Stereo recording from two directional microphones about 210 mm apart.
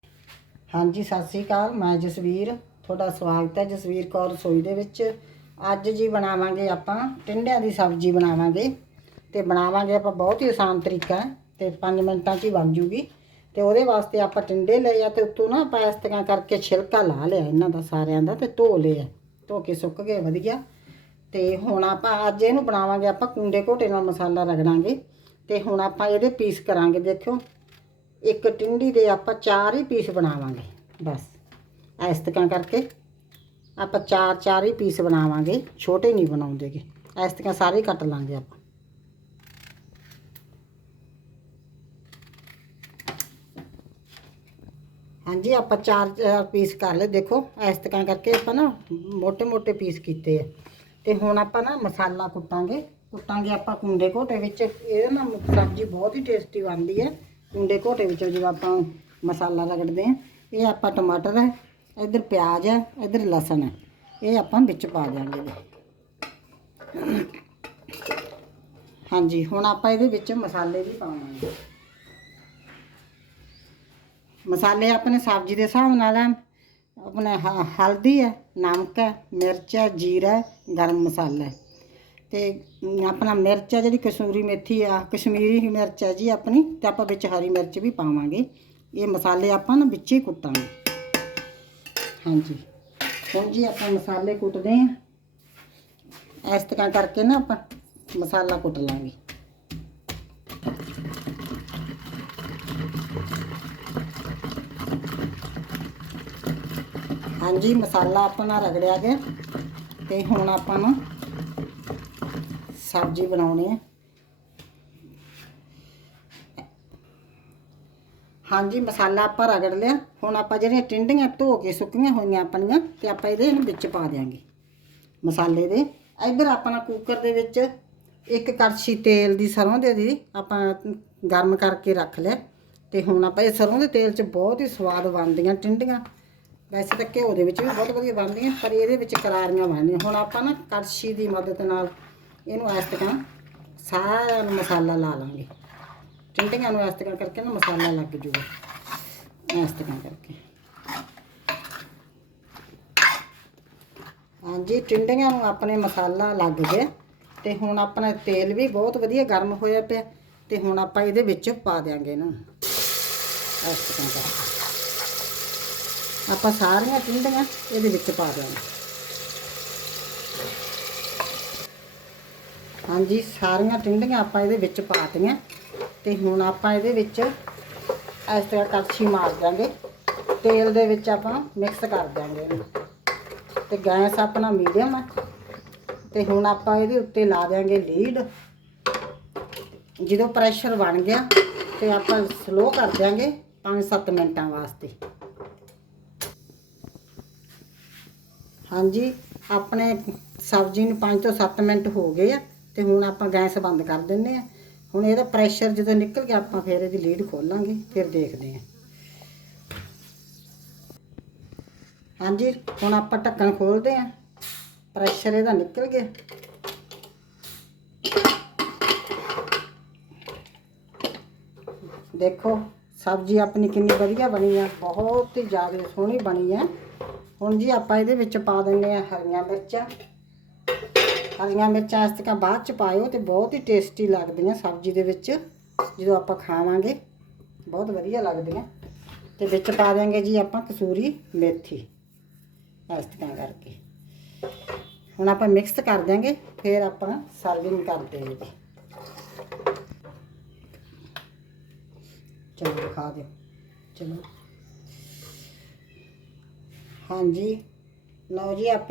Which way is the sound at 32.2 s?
15° right (ahead or behind).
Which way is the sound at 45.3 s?
55° right (ahead or behind).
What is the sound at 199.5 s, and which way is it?
Speech, 50° right (ahead or behind).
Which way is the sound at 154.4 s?
45° right (ahead or behind).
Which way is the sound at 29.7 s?
20° right (ahead or behind).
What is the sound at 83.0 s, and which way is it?
Speech, 45° right (ahead or behind).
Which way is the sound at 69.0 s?
50° right (ahead or behind).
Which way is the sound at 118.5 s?
45° right (ahead or behind).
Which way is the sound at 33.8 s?
20° right (ahead or behind).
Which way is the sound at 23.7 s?
30° right (ahead or behind).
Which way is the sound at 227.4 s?
40° right (ahead or behind).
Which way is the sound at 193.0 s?
40° right (ahead or behind).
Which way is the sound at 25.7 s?
20° right (ahead or behind).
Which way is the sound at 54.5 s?
60° right (ahead or behind).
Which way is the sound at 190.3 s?
50° right (ahead or behind).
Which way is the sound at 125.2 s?
40° right (ahead or behind).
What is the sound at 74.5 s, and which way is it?
Speech, 50° right (ahead or behind).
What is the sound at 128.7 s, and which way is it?
Speech, 50° right (ahead or behind).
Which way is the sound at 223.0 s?
25° right (ahead or behind).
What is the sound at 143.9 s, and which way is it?
Speech, 55° right (ahead or behind).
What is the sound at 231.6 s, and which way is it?
Speech, 40° right (ahead or behind).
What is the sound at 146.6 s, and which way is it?
Speech, 55° right (ahead or behind).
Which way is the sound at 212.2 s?
55° right (ahead or behind).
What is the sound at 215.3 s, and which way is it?
Speech, 50° right (ahead or behind).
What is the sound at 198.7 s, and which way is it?
A woman's voice, 35° right (ahead or behind).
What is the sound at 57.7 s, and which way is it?
Speech, 35° right (ahead or behind).